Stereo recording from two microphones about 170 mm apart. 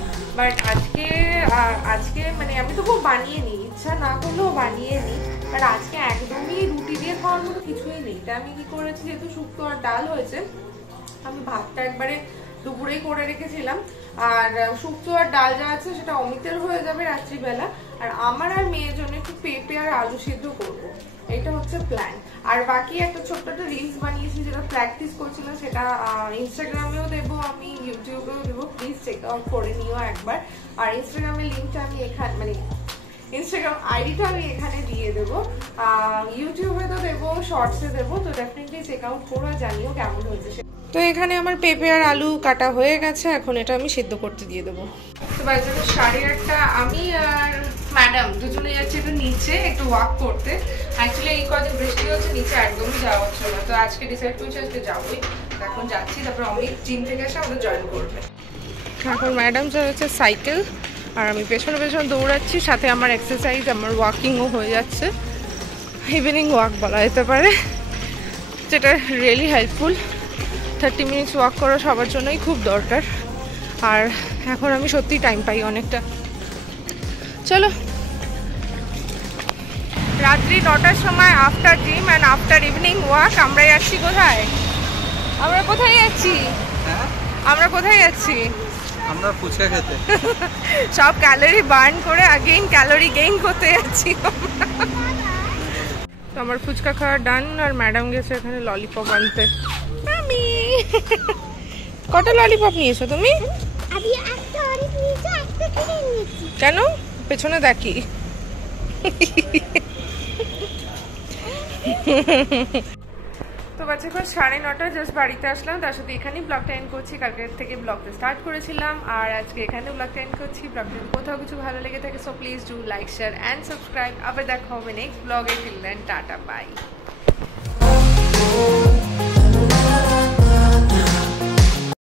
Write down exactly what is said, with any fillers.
But আজকে আজকে মানে আমি তবুও বানিয়ে নিই, ইচ্ছা না করলেও বানিয়ে নিই, বাট আজকে একদমই রুটি দিয়ে খাওয়ার মতো কিছুই নেই। তা আমি কি করেছি, যেহেতু শুক্তো আর ডাল হয়েছে, আমি ভাতটা একবারে দুপুরেই করে রেখেছিলাম, আর শুক্তো আর ডাল যা আছে সেটা অমিতের হয়ে যাবে রাত্রিবেলা, আর আমার আর মেয়ের জন্য একটু পেঁপে আর আলু সিদ্ধ করবো, এটা হচ্ছে প্ল্যান। আর বাকি একটা ছোট্ট একটা রিলস বানিয়েছি যেটা প্র্যাকটিস করছিলাম, সেটা ইনস্টাগ্রামেও দেবো, আমি ইউটিউবেও দেবো, প্লিজ চেক আউট করে নিও একবার। আর ইনস্টাগ্রামের লিঙ্কটা আমি এখানে মানে ইনস্টাগ্রাম আইডিটা আমি এখানে দিয়ে দেবো, ইউটিউবে তো দেবো, শর্টসে দেবো, তো ডেফিনেটলি চেক আউট করো, জানিও কেমন হয়েছে। তো এখানে আমার পেঁপে আর আলু কাটা হয়ে গেছে, এখন এটা আমি সিদ্ধ করতে দিয়ে দেবো। তো বাজে সাড়ে আটটা, আমি আর ম্যাডাম দুজনে যাচ্ছি একটু নিচে একটু ওয়াক করতে। অ্যাকচুয়ালি এই কদিন বৃষ্টি হচ্ছে, নিচে একদমই যাওয়া হচ্ছে না, তো আজকে ডিসাইড করছি আজকে যাবোই। এখন যাচ্ছি, তারপর অমিত জিম থেকে এসে আমাদের জয়েন করবে। এখন ম্যাডাম চালাচ্ছে সাইকেল, আর আমি পেছনে পেছনে দৌড়াচ্ছি, সাথে আমার এক্সারসাইজ, আমার ওয়াকিংও হয়ে যাচ্ছে, ইভিনিং ওয়াক বলা যেতে পারে, যেটা really helpful. Thirty minutes walk করা সবার জন্যই খুব দরকার, আর এখন আমি সত্যি টাইম পাই অনেকটা। চলো, রাত্রি নটার সময় after gym and after evening walk আমরা যাচ্ছি কোথায়? আমরা কোথায় যাচ্ছি? আমরা কোথায় যাচ্ছি? আমরা ফুচকা খেতে। সব ক্যালোরি বার্ন করে আগেইন ক্যালোরি গেইন করতে যাচ্ছি আমরা। তো আমার ফুচকা খাওয়া ডান, আর ম্যাডাম গেছে এখানে ললিপপ আনতে। আমি কটা ললিপপ নিয়েছো তুমি? আমি একটা অনেক নিয়েছি, একটা কিনে নিয়েছি। কেন? পেছনে দেখি। তো বাচ্চা এখন সাড়ে নটা, জাস্ট বাড়িতে আসলাম, তার সাথে এখানেই ব্লগটা এন্ড করছি। কালকের থেকে ব্লগটা স্টার্ট করেছিলাম, আর আজকে এখানে ব্লগটা এন্ড করছি। ব্লগটা যদি কোথাও কিছু ভালো লেগে থাকে, so please do like, share and subscribe. আবার দেখা হবে নেক্সট ব্লগে। Till then, tata, by.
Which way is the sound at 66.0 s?
10° left (ahead or behind).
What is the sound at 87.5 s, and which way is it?
Speech, 20° left (ahead or behind).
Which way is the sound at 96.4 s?
5° left (ahead or behind).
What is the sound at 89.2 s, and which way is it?
Speech, 15° right (ahead or behind).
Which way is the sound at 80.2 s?
5° left (ahead or behind).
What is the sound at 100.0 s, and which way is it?
Music, 10° left (ahead or behind).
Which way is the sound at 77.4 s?
Centre (ahead or behind).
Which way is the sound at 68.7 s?
5° left (ahead or behind).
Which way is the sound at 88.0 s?
20° left (ahead or behind).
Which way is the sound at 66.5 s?
Centre (ahead or behind).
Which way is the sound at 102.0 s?
5° right (ahead or behind).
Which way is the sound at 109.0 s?
5° left (ahead or behind).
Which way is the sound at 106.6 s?
5° right (ahead or behind).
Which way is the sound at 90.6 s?
15° left (ahead or behind).